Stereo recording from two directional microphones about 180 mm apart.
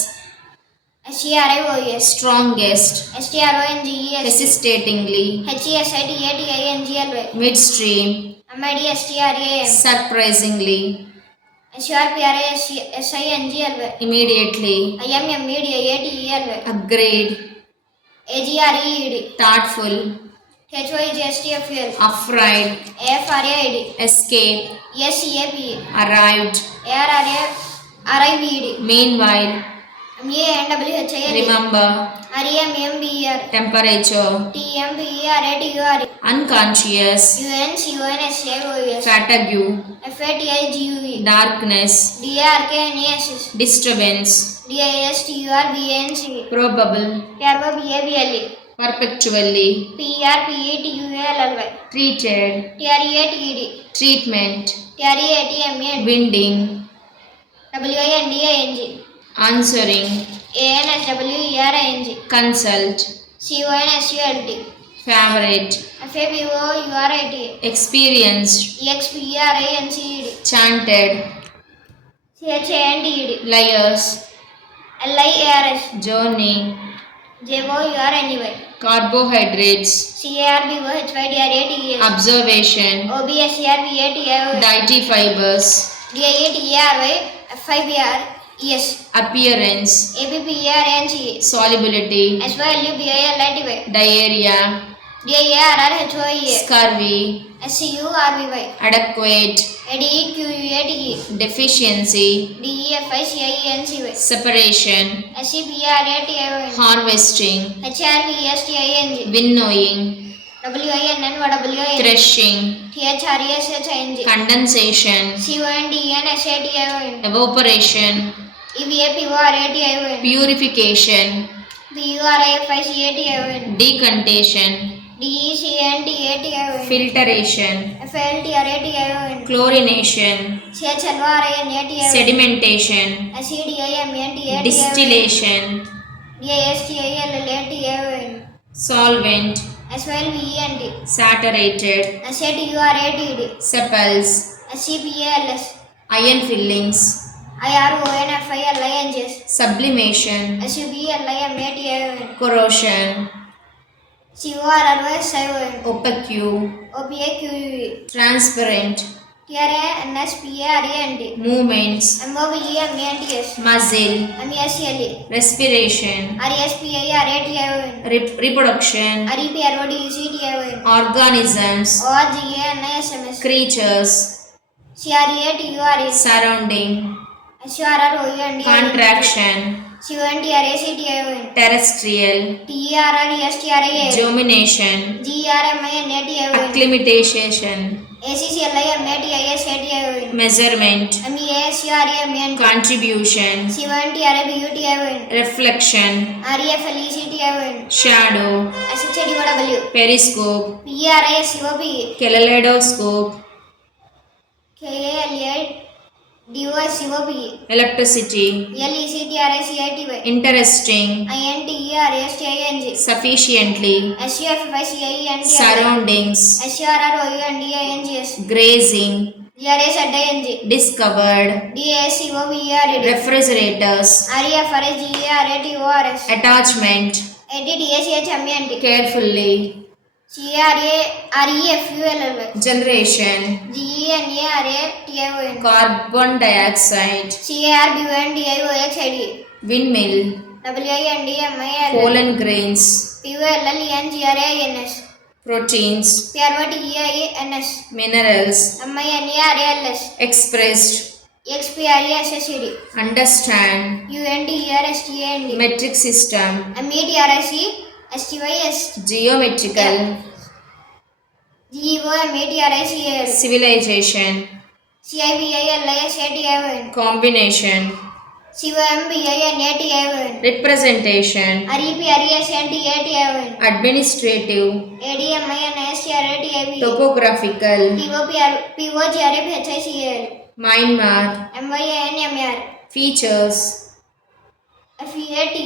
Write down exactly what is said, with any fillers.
S T R I O U S. Strongest. S T R O N G E S. Hesitatingly. H E S I T A T I N G L Y. Midstream. M I D S T R A M. Surprisingly. S U R P R I S I N G L Y. Immediately. I M M E D I A T E L Y. Upgrade. A G R E E D. Thoughtful. H O I G S T F U L. Afraid. A F R A I D. Escape. E S C A P. Arrived. A R R A R I V E D. Meanwhile. M A N W H I L. Remember. R E M M B E R. Temperature. T M P E R A T U R E. Unconscious. U N C O N S A O U S. Fatigue. F A T I G U E. Darkness. D A R K N E S S. Disturbance. D I S T U R B A N C. Probable. P R O B A B L E. Perpetually. P R P E T U L L Y. Treated. T R E A T E D. Treatment. T R E A T M E. Winding. W I N D I N G. Answering. A N S W E R I N G. Consult. C O N S U L T. Favorite. F A V O U R I T. Experienced. E X P E R I N C E D. Chanted. C H A N T E D. Liars. L I A R S. Journey. J O U R N E Y. Carbohydrates. C A R B O H Y D R A T E S. Observation. O B S C R B A T I O S. Dietary fibers. D I A T A R Y F I B R E S. Appearance. A B P E R N C. Solubility. S Y L U B I L I T Y. Diarrhea. D I A R R H O I A. Scurvy. S C U R B Y. Adequate. A D E Q U A T E. Deficiency. D E F I C I E N C Y. Separation. S E P R A T I O N. Harvesting. H R V E S T I N G. Winnowing. W I N N W I N. Threshing. T H R E S H I N G. Condensation. C O N D E N S A T I O N. Evaporation. E V A P O R A T I O N. Purification. P U R I F I C A T I O N. Decantation. D E C N T A T I O N. Filtration. F L T R A T I O N. Chlorination. C H L O R I N A T I O N. Sedimentation. S E D I M N T A T I O N. Distillation. D I S T I L L A T I O N. Solvent. S Y L V E N T. Saturated. S A T U R A T D. Sepals. S C P A L S. Iron fillings. I R O N F I L I N G S. Sublimation. S U B L I M A T I O N. Corrosion. C O R R O S I O N. Opaque. O P A Q U E. Transparent. T R A N S P A R E N T. Movements. M O V E M A N T S. Muzzle. M E S C L E. Respiration. R E S P I R A T I O N. Re- reproduction. R E P R O D U C T I O N. Organisms. O R G A N I S M S. Creatures. C R E A T U R E. Surrounding. S U R R O U N D. Contraction. C O N T R A C T I O N. Terrestrial. T E R R E S T R I A. Germination. G E R M I N A T I O N. Acclimatization. A C C L I M A T I S A T I O N. Measurement. M E A S U R E M N. Contribution. C O N T R A B U T I O N. Reflection. R E F L E C T I O N. Shadow. S H A D O W. Periscope. P E R I S C O P. Kaleidoscope. K A L E D O S C O P. Electricity. L E C T R I C I T Y. Interesting. I N T E R S T I N G. Sufficiently. S U F F I C I E N T. Surroundings. S U R R O U N D I N G S. Grazing. G R A S I N G. Discovered. D A S C O V E R E D. Refrigerators. R E F R S G A R A T O R S. Attachment. A T T A C H M E N T. Carefully. C A R A R E F U L L Y. Generation. G E N A R A T I O N. Carbon dioxide. C A R B O N D I O X I D. Windmill. W I N D M I L. Pollen grains. P O L L E N G R A N S. Proteins. P R O T E I N S. Minerals. M I N E R A L S. Expressed. X P R E S S E D. Understand. U N D E R S T A N D. Metric system. M E T R I C S T Y S. Geometrical. G E O M A T R I C A L. Civilization. C I V I L I S A T I O N. Combination. C O M B I N A T I O N. Representation. R E P R E S N T A T I O N. Administrative. A D M I N S T R A T I V. Topographical. P O G R A P H I C A L. Myanmar. M Y A N M A R. Features. F E A T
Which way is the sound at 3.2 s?
5° left (ahead or behind).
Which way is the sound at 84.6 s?
55° left (ahead or behind).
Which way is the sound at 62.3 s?
55° left (ahead or behind).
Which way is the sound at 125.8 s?
5° left (ahead or behind).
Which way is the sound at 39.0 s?
50° left (ahead or behind).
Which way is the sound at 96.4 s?
50° left (ahead or behind).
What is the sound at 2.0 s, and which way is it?
A woman's voice, 50° left (ahead or behind).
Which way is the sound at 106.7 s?
50° left (ahead or behind).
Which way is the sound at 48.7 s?
50° left (ahead or behind).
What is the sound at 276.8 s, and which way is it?
A woman's voice, 55° left (ahead or behind).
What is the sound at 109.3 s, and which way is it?
A woman's voice, 50° left (ahead or behind).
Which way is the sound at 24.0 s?
50° left (ahead or behind).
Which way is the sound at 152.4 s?
50° left (ahead or behind).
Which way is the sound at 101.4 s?
50° left (ahead or behind).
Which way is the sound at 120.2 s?
50° left (ahead or behind).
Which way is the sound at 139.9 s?
Centre (ahead or behind).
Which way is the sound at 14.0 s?
50° left (ahead or behind).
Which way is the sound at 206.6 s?
Centre (ahead or behind).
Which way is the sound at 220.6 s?
50° left (ahead or behind).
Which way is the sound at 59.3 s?
60° left (ahead or behind).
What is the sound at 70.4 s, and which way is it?
A woman's voice, 50° left (ahead or behind).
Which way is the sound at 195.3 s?
45° left (ahead or behind).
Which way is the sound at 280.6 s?
55° left (ahead or behind).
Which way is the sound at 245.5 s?
50° left (ahead or behind).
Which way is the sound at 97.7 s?
5° left (ahead or behind).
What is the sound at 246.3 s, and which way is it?
Child singing, centre (ahead or behind).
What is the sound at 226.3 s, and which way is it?
A woman's voice, 50° left (ahead or behind).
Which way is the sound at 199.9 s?
50° left (ahead or behind).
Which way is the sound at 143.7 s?
50° left (ahead or behind).